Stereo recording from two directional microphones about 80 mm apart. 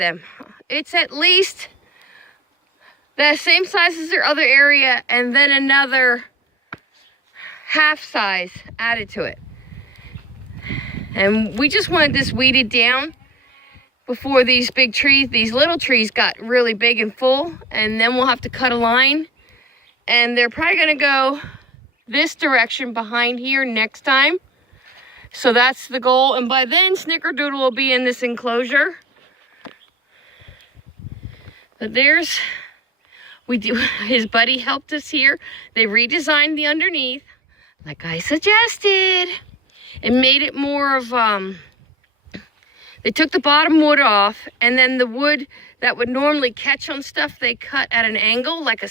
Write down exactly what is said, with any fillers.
them. It's at least the same size as their other area and then another half size added to it. And we just wanted this weeded down before these big trees, these little trees got really big and full, and then we'll have to cut a line. And they're probably gonna go this direction behind here next time. So that's the goal. And by then, Snickerdoodle will be in this enclosure. But there's, we do, his buddy helped us here. They redesigned the underneath, like I suggested, and made it more of, um, they took the bottom wood off, and then the wood that would normally catch on stuff, they cut at an angle, like a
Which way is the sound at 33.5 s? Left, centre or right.
Left.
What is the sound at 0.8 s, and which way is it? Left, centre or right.
A woman's voice, left.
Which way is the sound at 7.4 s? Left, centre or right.
Left.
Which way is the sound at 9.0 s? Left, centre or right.
Left.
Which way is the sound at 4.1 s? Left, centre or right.
Centre.